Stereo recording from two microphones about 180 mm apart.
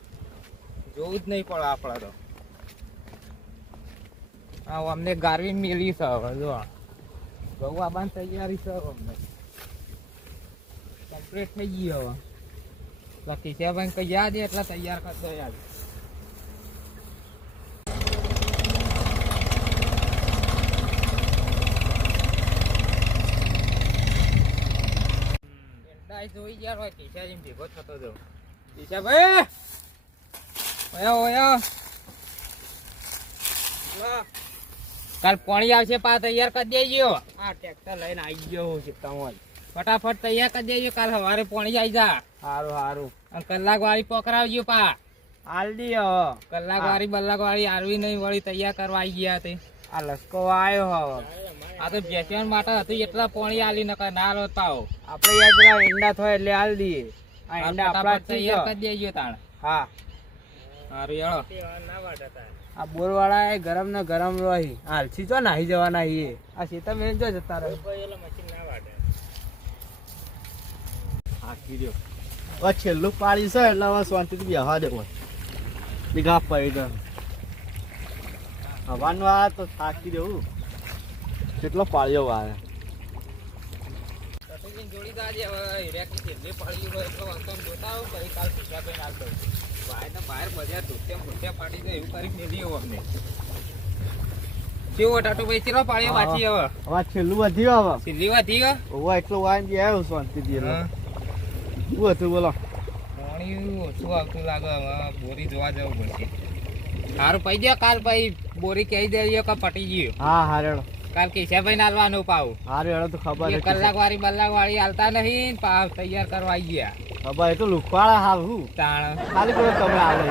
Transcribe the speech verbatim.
જોવું જ નહીં પડે આપડા તો. હા અમને ગારવી મેલી છે હવે જો ઘઉં આવવાની તૈયારી છે અમને કમ્પ્લીટ થઈ ગઈ હવે. લખી છે ભાઈ કઈ યાદ એટલા તૈયાર કરતો યાદ. જોઈ યાર હોય કિશા જેમ ભેગો થતો હતો. કિશા ભાઈ ઓયા ઓયા કાલ પાણી આવશે પા તૈયાર કરી દેજો. આ ટ્રેક્ટર લઈને આવી ગયો હું ચિત્તામાં ફટાફટ તૈયાર કરી દેજો. કાલ સવારે પાણી આવી જા. સારું સારું. કલાક વાળી પકડાવજો પા. હાલદી હવે કલાક વાળી બલાક વાળી આરવી નહીં વળી તૈયાર કરવા આવી ગયા તે. આ લસકો આવ્યો હવે. આ તો બેસવા માટે હતું એટલા પાણી આલી નકર ના લો પાવ. આપણે યાર પેલા ઈંડા થાય એટલે હાલ દઈએ. આ ઈંડા આપડા તૈયાર કરી દેજો તાણ. હા સારું યાર. આ બોર વાળા ગરમ ને ગરમ રહી હાલસી જો નાહી જવાના એ. આ સીતા મેં જો જતા રહે છેલ્લું પાડી છે એટલે હવે શાંતિથી બેહવા દેવો. બીઘા પડી હવાનું આ તો થાકી દેવું. કેટલો પાળ્યો વારે જોડી દાજે હવે કેટલી પાડ્યું હોય એટલો વાંધો જોતા આવો પછી કાલ પીછા ભાઈ આવતો ભાઈ ને બહાર બજાર ધોત્યા ભૂત્યા પાડી જાય એવું કરી મેલી આવો અમને. કેવો ટાટો ભાઈ ચેલો પાડ્યો બાકી હવે હવે છેલ્લું વધી ગયો. હવે છેલ્લી વધી ગયો ઓવા એટલો વાઈન બી આવ્યો શાંતિ દે. શું હતું બોલો? પાણી ઓછું આવતું લાગે હવે બોરી જોવા જવું પડશે. સારું પડી જાય કાલ ભાઈ બોરી કહી દેજો કે પટી ગયો. હા હારેડો કાલ કિશાભાઈ ને હાલવાનું પાવ. હારું હેડો તો ખબર કલાક વાળી બલાક વાળી હાલતા નહીં પાવ તૈયાર કરવા ગયા. ખબર એ તો લુખવાળા હાલ હું તાણ ખાલી પેલો તમને આવે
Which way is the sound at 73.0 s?
10° left (ahead or behind).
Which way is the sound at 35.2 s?
30° left (ahead or behind).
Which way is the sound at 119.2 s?
Centre (ahead or behind).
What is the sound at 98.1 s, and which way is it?
Speech, 55° left (ahead or behind).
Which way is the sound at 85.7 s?
35° left (ahead or behind).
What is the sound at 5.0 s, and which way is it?
Speech, 20° left (ahead or behind).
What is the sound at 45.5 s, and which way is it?
Speech, 5° left (ahead or behind).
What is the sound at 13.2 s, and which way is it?
Speech, 45° left (ahead or behind).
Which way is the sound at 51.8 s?
35° left (ahead or behind).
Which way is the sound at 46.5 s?
40° left (ahead or behind).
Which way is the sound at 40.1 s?
40° left (ahead or behind).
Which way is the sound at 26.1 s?
25° left (ahead or behind).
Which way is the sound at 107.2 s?
50° left (ahead or behind).